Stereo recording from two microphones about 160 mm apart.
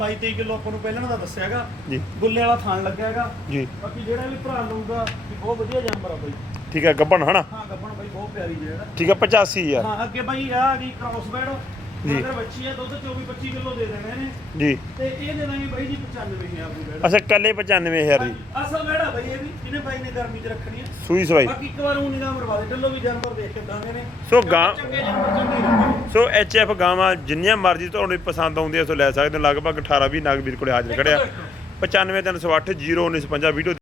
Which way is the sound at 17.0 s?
10° right (ahead or behind).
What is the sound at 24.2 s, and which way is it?
A man's voice, 10° right (ahead or behind).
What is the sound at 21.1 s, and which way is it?
A man's voice, 10° right (ahead or behind).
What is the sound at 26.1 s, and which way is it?
Speech, 10° right (ahead or behind).